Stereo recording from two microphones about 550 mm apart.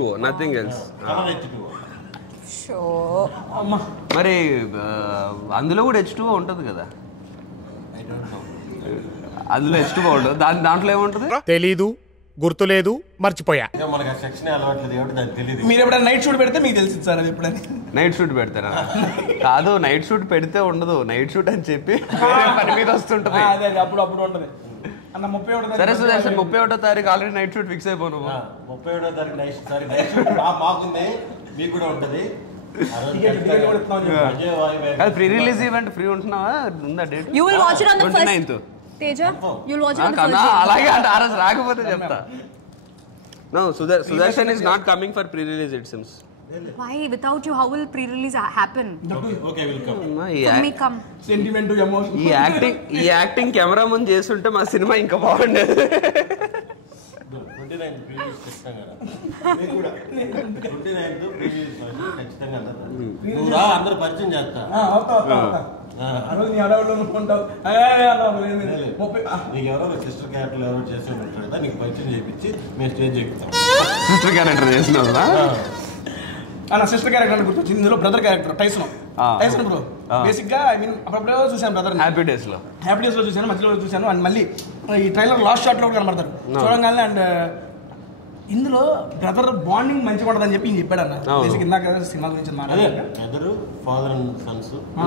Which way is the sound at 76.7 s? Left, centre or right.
Left.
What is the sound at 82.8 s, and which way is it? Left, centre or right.
A man's voice, left.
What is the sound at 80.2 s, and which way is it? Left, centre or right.
A man's voice, left.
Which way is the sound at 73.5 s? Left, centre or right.
Centre.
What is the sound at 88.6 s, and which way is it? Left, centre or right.
A man's voice, left.